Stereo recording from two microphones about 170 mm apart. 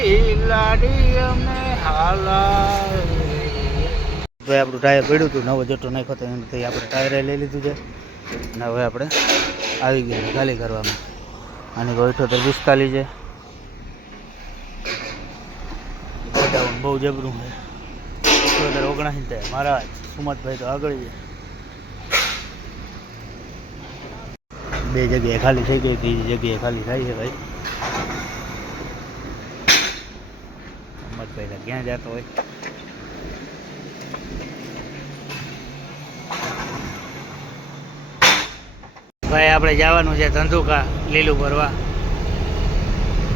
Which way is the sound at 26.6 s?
15° left (ahead or behind).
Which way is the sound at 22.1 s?
15° right (ahead or behind).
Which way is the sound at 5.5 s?
35° right (ahead or behind).